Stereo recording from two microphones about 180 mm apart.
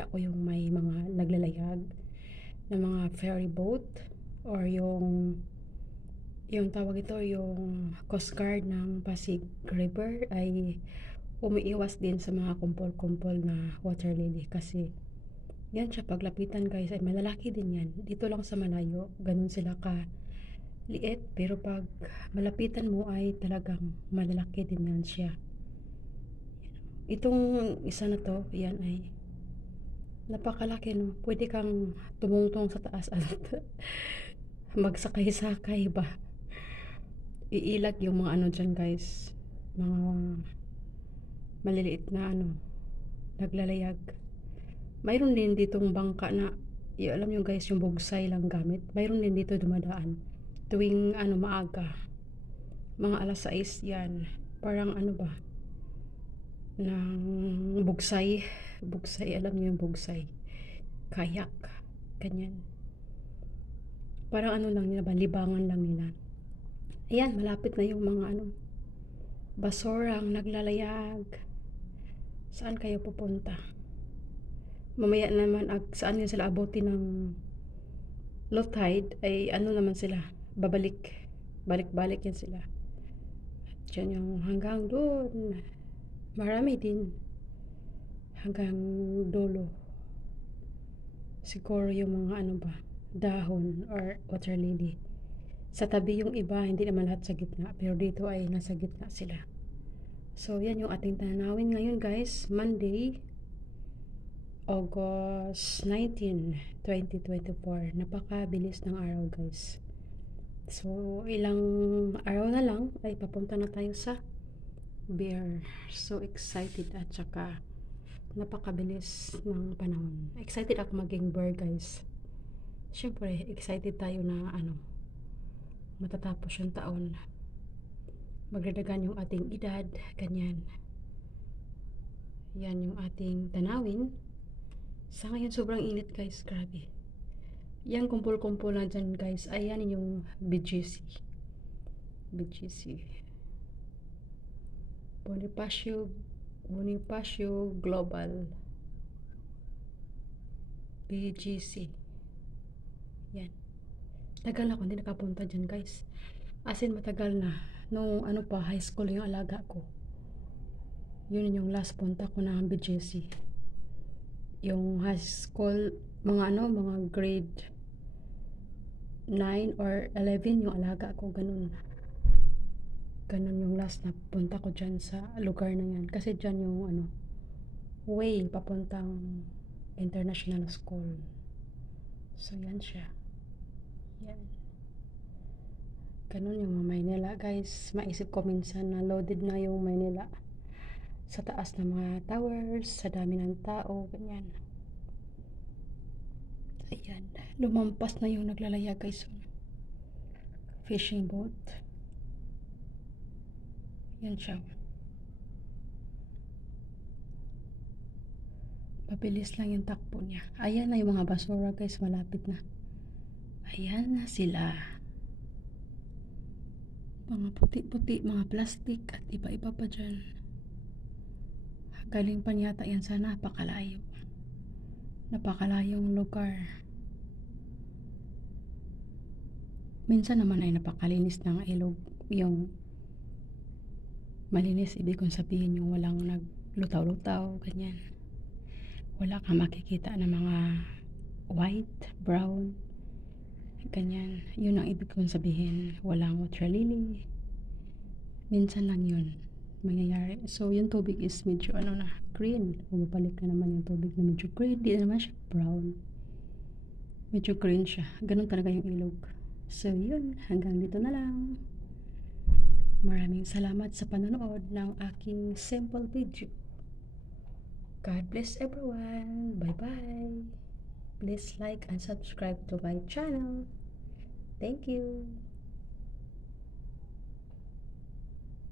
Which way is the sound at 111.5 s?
10° right (ahead or behind).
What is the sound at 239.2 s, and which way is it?
A woman's voice, 15° right (ahead or behind).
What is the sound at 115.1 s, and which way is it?
A woman's voice, 5° right (ahead or behind).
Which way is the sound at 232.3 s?
20° right (ahead or behind).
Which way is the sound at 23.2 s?
15° right (ahead or behind).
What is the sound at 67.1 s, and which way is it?
A woman's voice, 10° right (ahead or behind).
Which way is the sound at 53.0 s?
10° right (ahead or behind).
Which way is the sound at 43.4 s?
15° right (ahead or behind).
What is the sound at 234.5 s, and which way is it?
A woman's voice, 15° right (ahead or behind).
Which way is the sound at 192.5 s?
40° right (ahead or behind).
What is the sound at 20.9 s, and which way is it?
A woman's voice, 10° right (ahead or behind).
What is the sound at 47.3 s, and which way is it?
A woman's voice, 15° right (ahead or behind).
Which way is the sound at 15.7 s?
15° right (ahead or behind).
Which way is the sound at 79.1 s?
10° right (ahead or behind).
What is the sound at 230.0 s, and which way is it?
A woman's voice, 20° right (ahead or behind).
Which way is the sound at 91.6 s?
5° right (ahead or behind).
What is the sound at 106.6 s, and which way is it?
A woman's voice, 55° right (ahead or behind).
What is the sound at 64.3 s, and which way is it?
A woman's voice, 10° right (ahead or behind).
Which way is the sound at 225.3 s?
15° right (ahead or behind).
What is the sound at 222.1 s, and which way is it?
A woman's voice, 20° right (ahead or behind).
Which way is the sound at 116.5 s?
Centre (ahead or behind).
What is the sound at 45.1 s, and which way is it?
A woman's voice, 10° right (ahead or behind).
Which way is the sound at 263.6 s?
10° right (ahead or behind).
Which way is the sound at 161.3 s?
10° right (ahead or behind).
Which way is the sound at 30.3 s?
15° right (ahead or behind).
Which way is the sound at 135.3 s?
Centre (ahead or behind).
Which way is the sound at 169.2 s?
10° right (ahead or behind).